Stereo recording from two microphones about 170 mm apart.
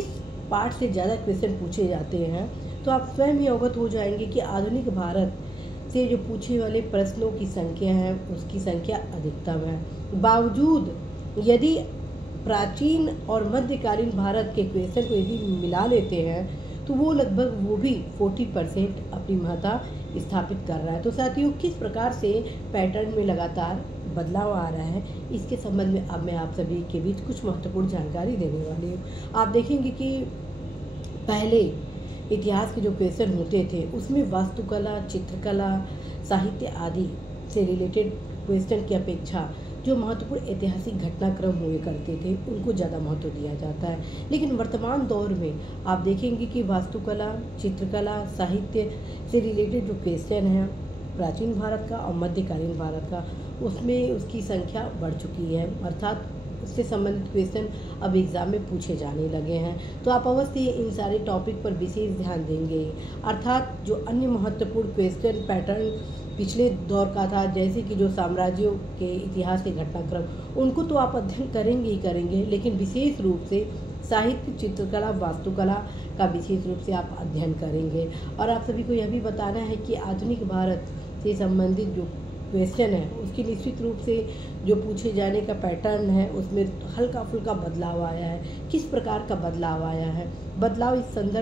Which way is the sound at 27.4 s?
25° left (ahead or behind).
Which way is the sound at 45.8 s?
25° left (ahead or behind).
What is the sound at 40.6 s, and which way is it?
A woman's voice, 25° left (ahead or behind).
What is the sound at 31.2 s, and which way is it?
A woman's voice, 25° left (ahead or behind).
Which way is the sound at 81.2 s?
25° left (ahead or behind).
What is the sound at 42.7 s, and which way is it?
A woman's voice, 25° left (ahead or behind).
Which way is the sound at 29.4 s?
25° left (ahead or behind).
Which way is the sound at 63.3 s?
25° left (ahead or behind).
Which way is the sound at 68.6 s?
25° left (ahead or behind).